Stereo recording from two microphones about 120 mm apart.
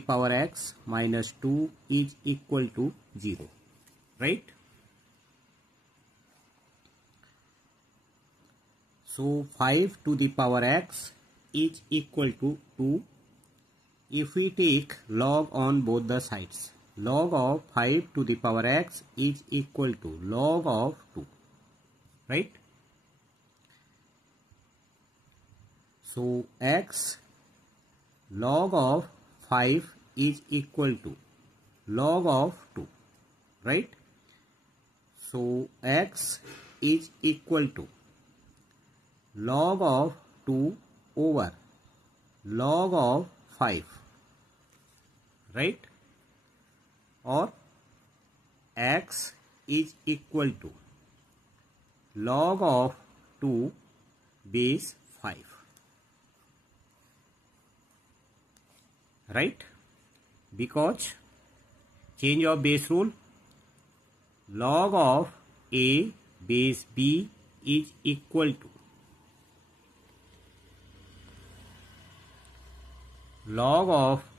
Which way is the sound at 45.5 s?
15° right (ahead or behind).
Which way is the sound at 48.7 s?
25° right (ahead or behind).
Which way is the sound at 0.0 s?
30° right (ahead or behind).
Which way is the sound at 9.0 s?
35° right (ahead or behind).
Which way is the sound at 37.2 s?
30° right (ahead or behind).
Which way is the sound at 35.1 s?
30° right (ahead or behind).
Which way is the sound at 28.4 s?
30° right (ahead or behind).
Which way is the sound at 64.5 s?
15° right (ahead or behind).